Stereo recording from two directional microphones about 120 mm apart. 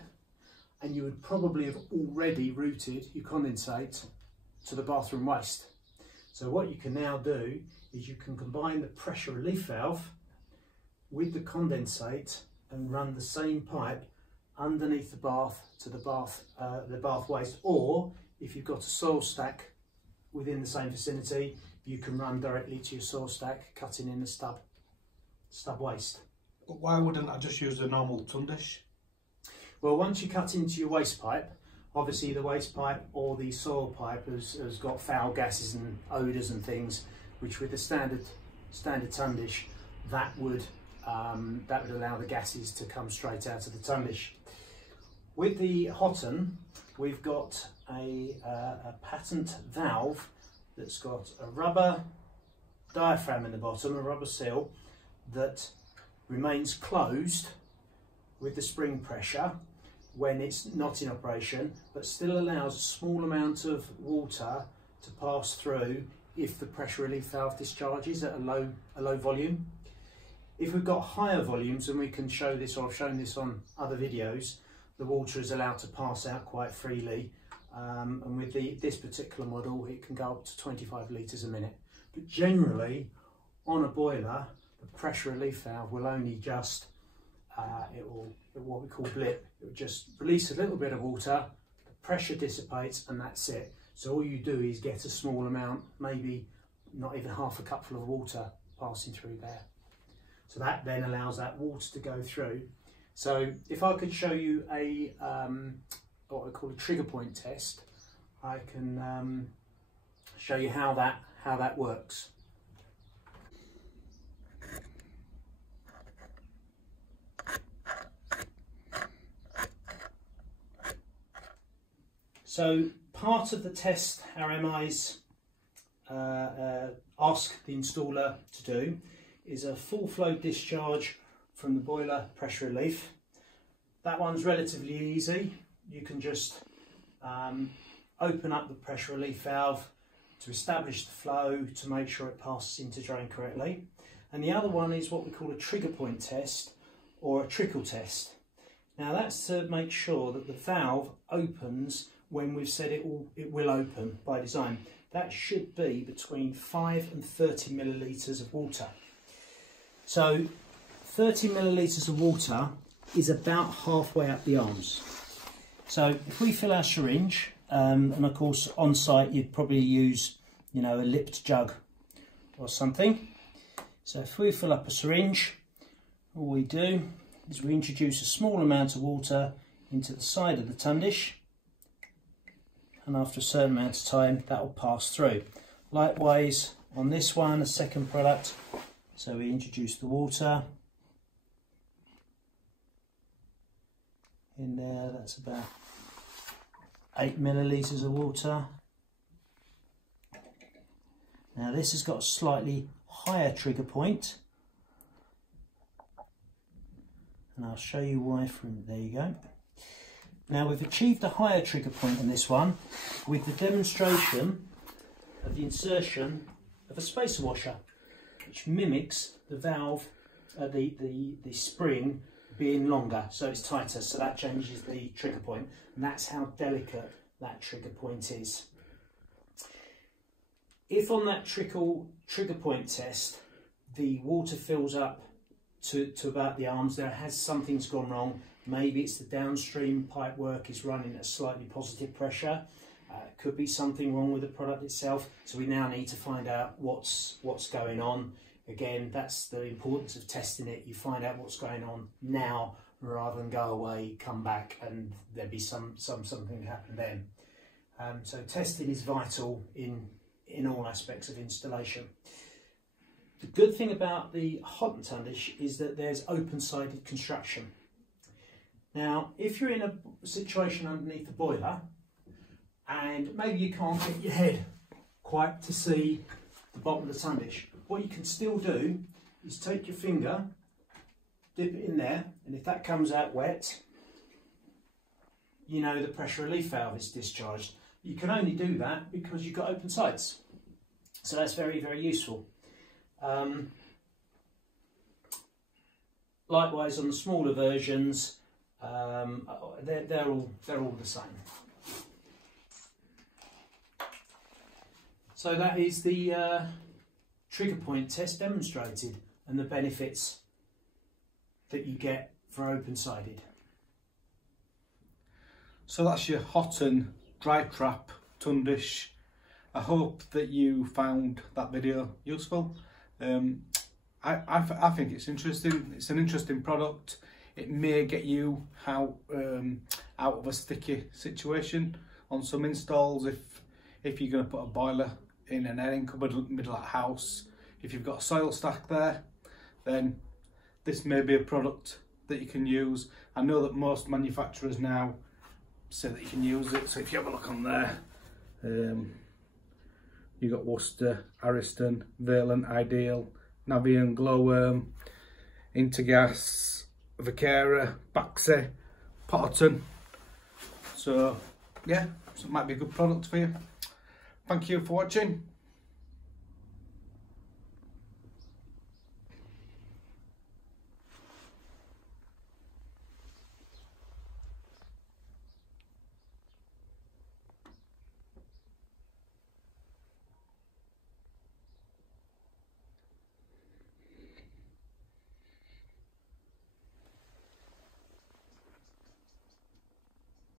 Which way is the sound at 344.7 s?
Centre (ahead or behind).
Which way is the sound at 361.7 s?
Centre (ahead or behind).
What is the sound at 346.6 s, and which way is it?
Speech, 15° right (ahead or behind).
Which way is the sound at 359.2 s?
10° right (ahead or behind).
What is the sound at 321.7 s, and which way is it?
Speech, centre (ahead or behind).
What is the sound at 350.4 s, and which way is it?
Speech, 15° right (ahead or behind).